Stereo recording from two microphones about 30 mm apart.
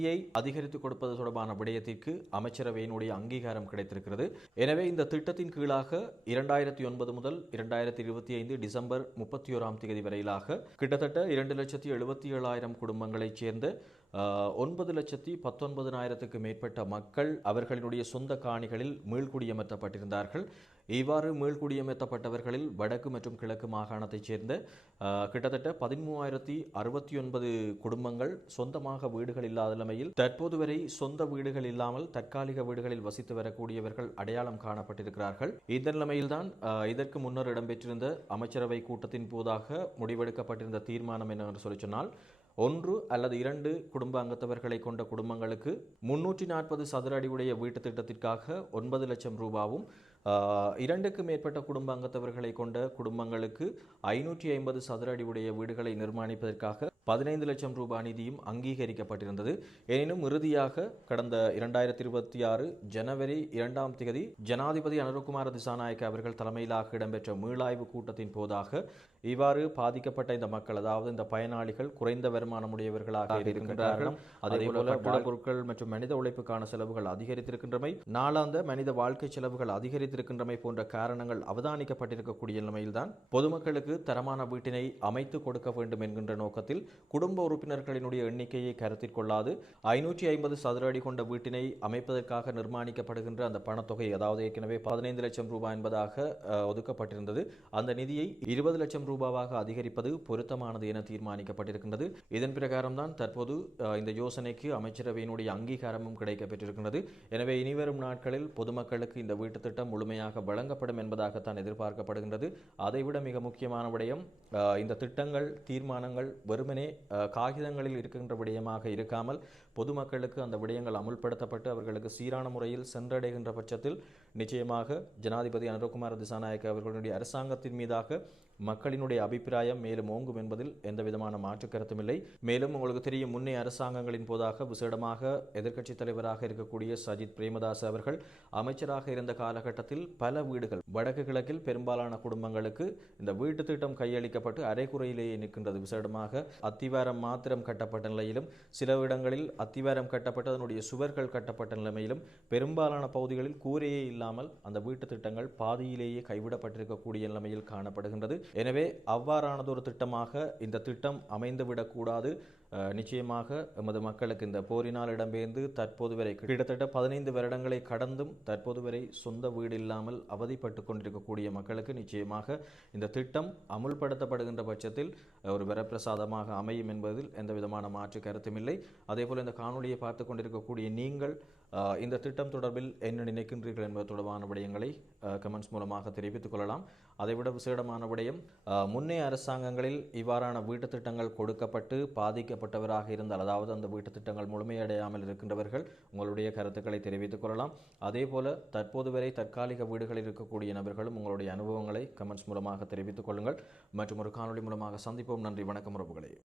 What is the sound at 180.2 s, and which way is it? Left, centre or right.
Speech, centre.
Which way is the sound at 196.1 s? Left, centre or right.
Right.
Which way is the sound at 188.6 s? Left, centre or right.
Right.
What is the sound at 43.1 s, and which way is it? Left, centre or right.
A man's voice, centre.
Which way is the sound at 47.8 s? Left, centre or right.
Centre.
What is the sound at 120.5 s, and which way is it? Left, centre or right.
A man's voice, right.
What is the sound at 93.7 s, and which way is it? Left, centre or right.
Speech, right.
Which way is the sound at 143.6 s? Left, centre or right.
Right.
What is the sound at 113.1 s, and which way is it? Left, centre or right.
Speech, centre.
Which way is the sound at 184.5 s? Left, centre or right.
Right.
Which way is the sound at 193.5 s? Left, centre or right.
Right.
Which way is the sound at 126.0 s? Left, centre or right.
Right.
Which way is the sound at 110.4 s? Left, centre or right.
Right.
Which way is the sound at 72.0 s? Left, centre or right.
Right.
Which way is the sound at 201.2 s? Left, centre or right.
Right.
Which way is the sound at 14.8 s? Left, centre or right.
Right.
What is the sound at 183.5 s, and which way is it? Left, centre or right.
A man's voice, centre.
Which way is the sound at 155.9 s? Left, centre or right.
Centre.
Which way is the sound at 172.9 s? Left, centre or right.
Right.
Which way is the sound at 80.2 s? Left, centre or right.
Centre.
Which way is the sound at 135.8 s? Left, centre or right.
Centre.